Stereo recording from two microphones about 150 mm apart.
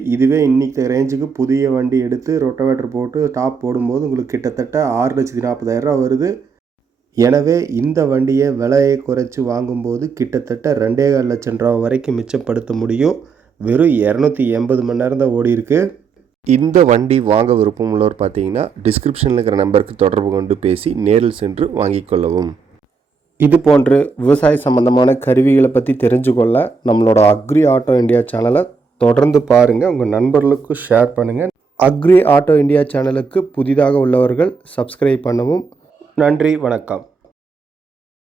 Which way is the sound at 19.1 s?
40° right (ahead or behind).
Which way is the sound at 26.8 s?
30° left (ahead or behind).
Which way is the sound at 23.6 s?
5° left (ahead or behind).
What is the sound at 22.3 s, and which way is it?
Speech, 25° right (ahead or behind).